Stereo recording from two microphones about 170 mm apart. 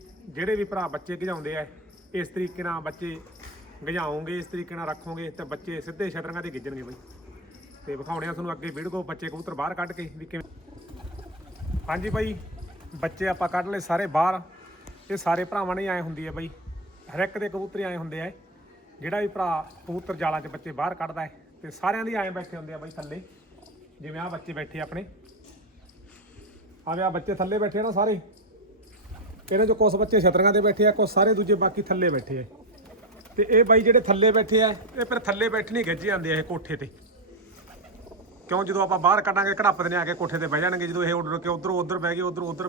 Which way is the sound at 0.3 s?
20° right (ahead or behind).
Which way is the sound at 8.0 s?
Centre (ahead or behind).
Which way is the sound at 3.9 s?
25° right (ahead or behind).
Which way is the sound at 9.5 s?
5° right (ahead or behind).